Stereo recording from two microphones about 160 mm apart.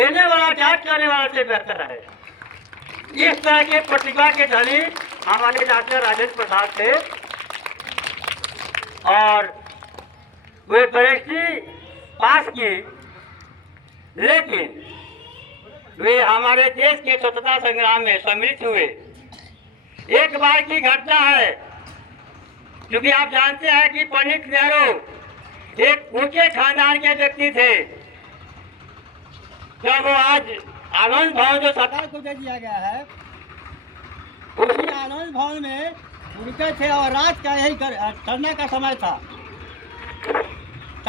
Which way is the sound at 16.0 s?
30° right (ahead or behind).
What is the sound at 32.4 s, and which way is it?
Speech, 90° right.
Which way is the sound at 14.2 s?
30° right (ahead or behind).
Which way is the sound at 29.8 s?
60° right (ahead or behind).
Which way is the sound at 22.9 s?
65° right (ahead or behind).